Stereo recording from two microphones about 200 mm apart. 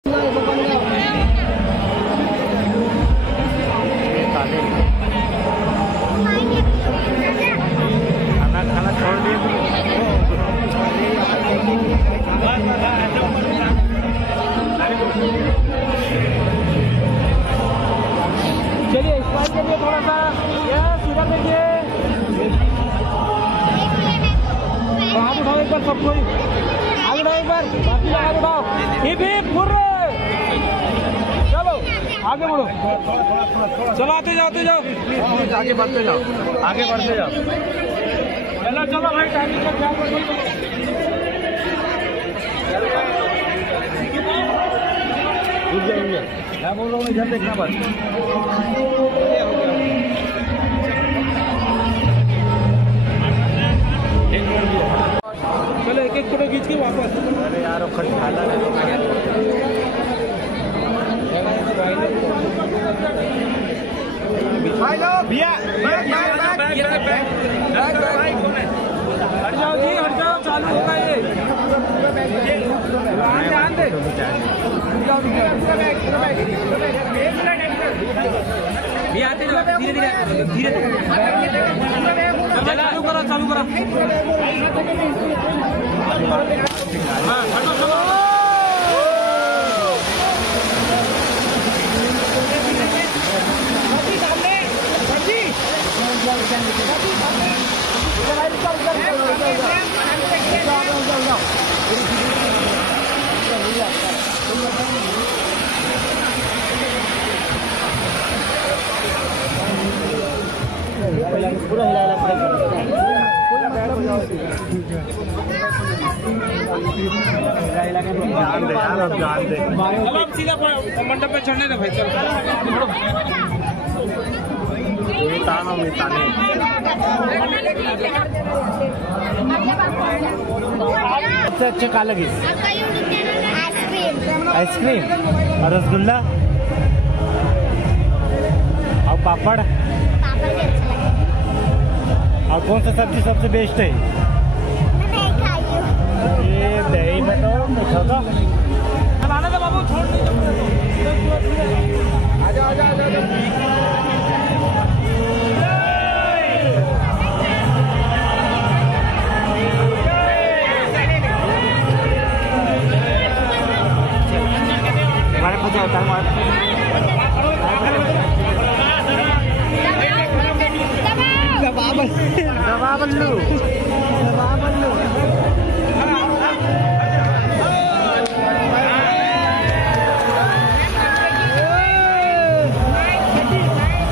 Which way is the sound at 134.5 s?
30° right (ahead or behind).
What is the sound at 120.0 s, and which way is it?
Speech, 35° left (ahead or behind).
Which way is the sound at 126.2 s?
30° left (ahead or behind).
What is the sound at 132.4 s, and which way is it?
Chatter, 35° right (ahead or behind).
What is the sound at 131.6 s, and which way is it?
Speech, 25° right (ahead or behind).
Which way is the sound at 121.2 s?
50° left (ahead or behind).